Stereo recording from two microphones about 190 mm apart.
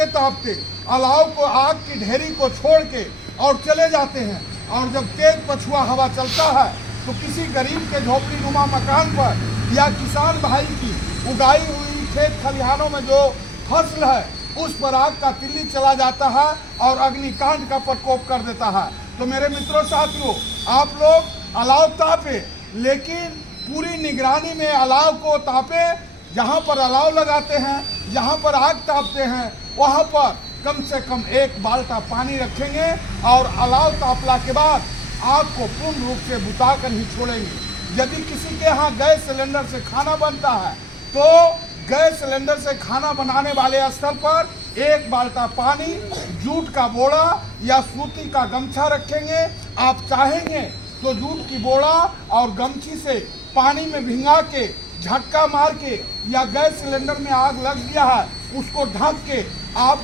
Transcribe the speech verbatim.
तापते अलाव को, आग की ढेरी को छोड़ के और चले जाते हैं। और जब तेज पछुआ हवा चलता है तो किसी गरीब के झोपड़ी नुमा मकान पर या किसान भाई की उगाई हुई खेत खलिहानों में जो फसल है उस पर आग का तिल्ली चला जाता है और अग्निकांड का प्रकोप कर देता है। तो मेरे मित्रों साथियों, आप लोग अलाव तापे, लेकिन पूरी निगरानी में अलाव को तापे। जहाँ पर अलाव लगाते हैं, जहाँ पर आग तापते हैं, वहाँ पर कम से कम एक बाल्टा पानी रखेंगे और अलाव तापला के बाद आग को पूर्ण रूप से बुता कर ही छोड़ेंगे। यदि किसी के यहाँ गैस सिलेंडर से खाना बनता है तो गैस सिलेंडर से खाना बनाने वाले स्थल पर एक बाल्टा पानी, जूट का बोरा या सूती का गमछा रखेंगे। आप चाहेंगे तो जूट की बोरा और गमछी से पानी में भिंगा के झटका मार के, या गैस सिलेंडर में आग लग गया है उसको ढक के आप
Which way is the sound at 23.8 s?
20° left (ahead or behind).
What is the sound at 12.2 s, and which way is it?
Speech, 20° left (ahead or behind).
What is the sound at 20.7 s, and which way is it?
A man's voice, 15° left (ahead or behind).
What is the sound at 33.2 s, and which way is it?
A man's voice, 20° left (ahead or behind).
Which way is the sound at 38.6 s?
20° left (ahead or behind).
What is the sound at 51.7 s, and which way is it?
Speech, 20° left (ahead or behind).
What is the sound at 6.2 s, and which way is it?
Speech, centre (ahead or behind).